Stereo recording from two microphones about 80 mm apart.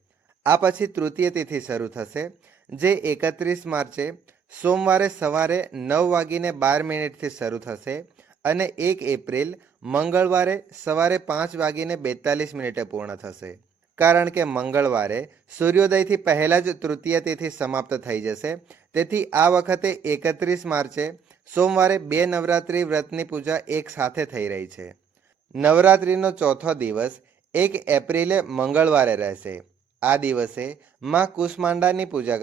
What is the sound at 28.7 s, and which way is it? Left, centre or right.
Speech, centre.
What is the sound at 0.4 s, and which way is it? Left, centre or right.
A man's voice, right.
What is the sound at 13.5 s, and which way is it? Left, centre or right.
Speech, right.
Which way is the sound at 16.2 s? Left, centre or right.
Right.